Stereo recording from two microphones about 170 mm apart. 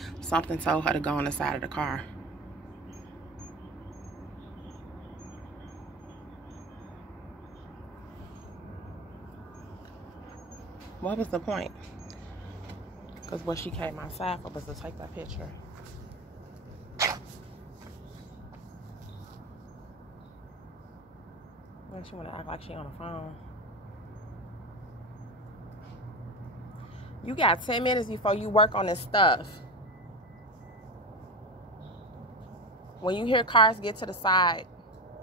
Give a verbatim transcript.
Something told her to go on the side of the car. What was the point? Because what she came outside for was to take that picture. And she want to act like she on the phone. You got ten minutes before you work on this stuff. When you hear cars get to the side,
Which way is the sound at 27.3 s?
30° left (ahead or behind).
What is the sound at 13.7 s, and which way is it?
Speech, 10° left (ahead or behind).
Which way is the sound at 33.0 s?
30° left (ahead or behind).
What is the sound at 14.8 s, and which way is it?
Speech, 5° right (ahead or behind).